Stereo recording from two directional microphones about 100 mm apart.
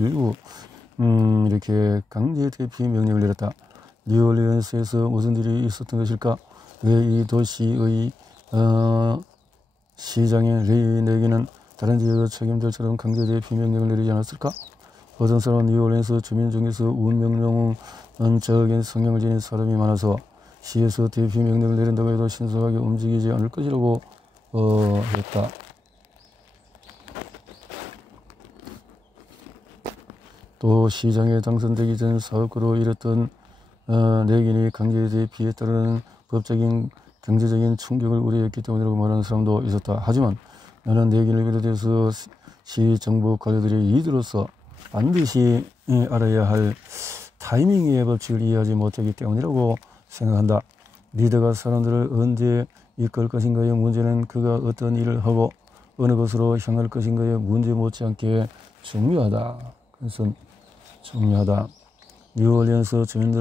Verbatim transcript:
그리고 음, 이렇게 강제 대피 명령을 내렸다. 뉴올리언스에서 무슨 일이 있었던 것일까? 왜 이 도시의 어, 시장인 레이에게는 다른 지역의 책임들처럼 강제 대피 명령을 내리지 않았을까? 고통스러운 뉴올리언스 주민 중에서 운명론적인 성향을 지닌 사람이 많아서 시에서 대피 명령을 내린다고 해도 신속하게 움직이지 않을 것이라고 어, 했다. 또 시장에 당선되기 전 사업가로 일했던 어, 내긴이 강제 대피에 따르는 법적인 경제적인 충격을 우려했기 때문이라고 말하는 사람도 있었다. 하지만 나는 내긴을 비롯해서 시 정부 관료들이 이들로서 반드시 알아야 할 타이밍의 법칙을 이해하지 못하기 때문이라고 생각한다. 리더가 사람들을 언제 이끌 것인가의 문제는 그가 어떤 일을 하고 어느 곳으로 향할 것인가의 문제 못지않게 중요하다. 그것은 중요하다. 뉴올리언스 주민들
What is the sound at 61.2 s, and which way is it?
Speech, 35° right (ahead or behind).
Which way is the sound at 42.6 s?
45° right (ahead or behind).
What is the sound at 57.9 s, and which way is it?
Speech, 50° right (ahead or behind).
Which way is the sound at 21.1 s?
40° right (ahead or behind).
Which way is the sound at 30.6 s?
50° right (ahead or behind).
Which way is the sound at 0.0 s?
40° right (ahead or behind).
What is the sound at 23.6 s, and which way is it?
Speech, 65° right (ahead or behind).